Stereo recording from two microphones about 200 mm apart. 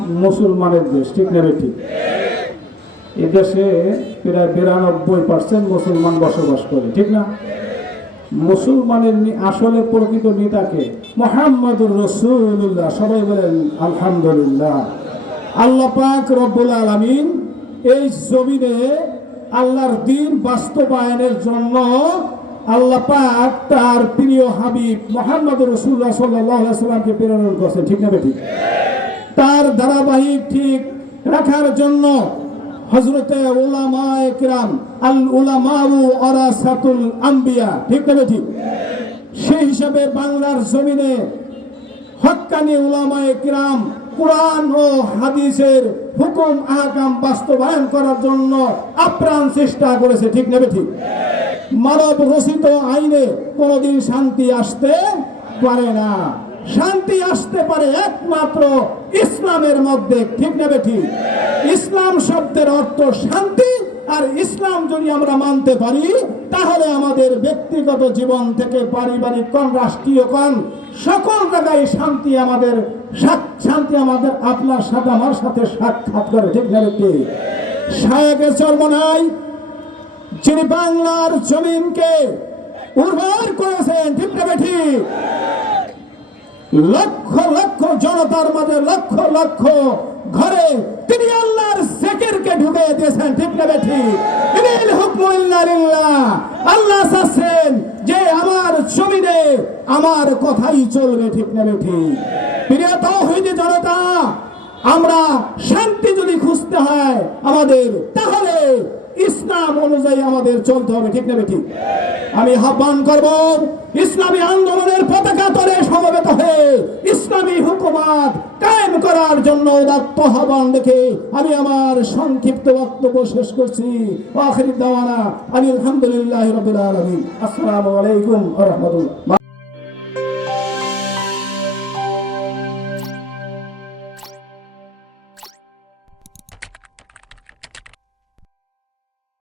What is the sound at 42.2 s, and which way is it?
A man's voice, 40° left (ahead or behind).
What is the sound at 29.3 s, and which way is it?
A man's voice, 40° left (ahead or behind).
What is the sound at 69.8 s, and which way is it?
Speech, 40° left (ahead or behind).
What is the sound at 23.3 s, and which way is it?
A man's voice, 40° left (ahead or behind).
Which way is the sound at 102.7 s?
40° left (ahead or behind).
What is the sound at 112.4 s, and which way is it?
A man's voice, 45° left (ahead or behind).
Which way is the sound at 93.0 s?
40° left (ahead or behind).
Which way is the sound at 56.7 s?
40° left (ahead or behind).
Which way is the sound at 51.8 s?
40° left (ahead or behind).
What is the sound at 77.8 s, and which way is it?
Speech, 40° left (ahead or behind).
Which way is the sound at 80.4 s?
40° left (ahead or behind).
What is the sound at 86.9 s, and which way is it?
A man's voice, 40° left (ahead or behind).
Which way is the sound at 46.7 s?
40° left (ahead or behind).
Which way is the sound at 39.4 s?
40° left (ahead or behind).